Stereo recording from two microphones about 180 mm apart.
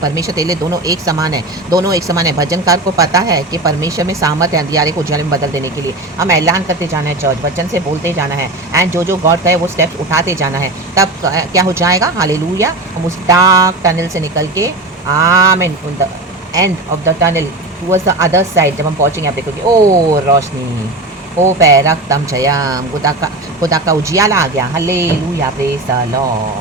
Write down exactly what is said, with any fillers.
परमेश्वर तेरे लिए दोनों एक समान है, दोनों एक समान है। भजनकार को पता है कि परमेश्वर में सामर्थ है अंधियारे को उजाले में बदल देने के लिए। हम ऐलान करते जाना है चर्च, वचन से बोलते जाना है एंड जो जो गॉड का है वो स्टेप्स उठाते जाना है। तब क्या हो जाएगा? हालेलुया। हम उस डार्क टनल से निकल के आमीन on the end of the tunnel towards the other side जब हम पहुँचेंगे आप देखोगे ओ रोशनी, ओ पैरक तम जयम, खुदा का खुदा का उजियाला आ गया। Hallelujah, praise the Lord.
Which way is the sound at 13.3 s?
20° right (ahead or behind).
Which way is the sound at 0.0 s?
20° right (ahead or behind).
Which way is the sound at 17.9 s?
15° right (ahead or behind).